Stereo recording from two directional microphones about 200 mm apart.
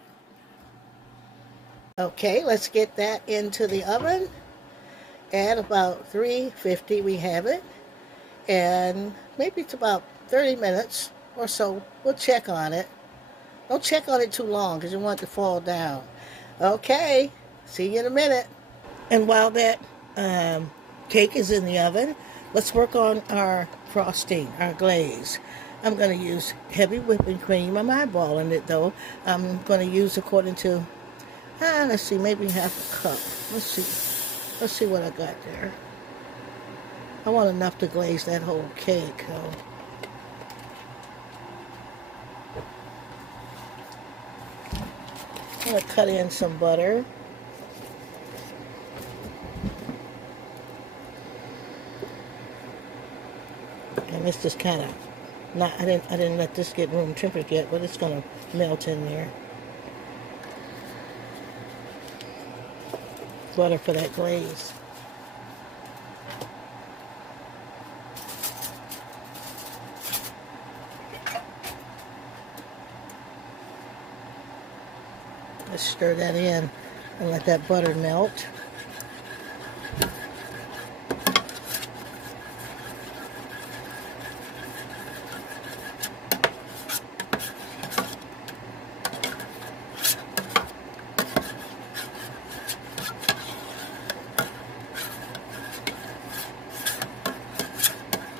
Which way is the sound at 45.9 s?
50° right (ahead or behind).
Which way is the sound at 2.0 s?
Centre (ahead or behind).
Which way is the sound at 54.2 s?
45° right (ahead or behind).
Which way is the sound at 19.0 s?
45° right (ahead or behind).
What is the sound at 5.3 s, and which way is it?
Speech, centre (ahead or behind).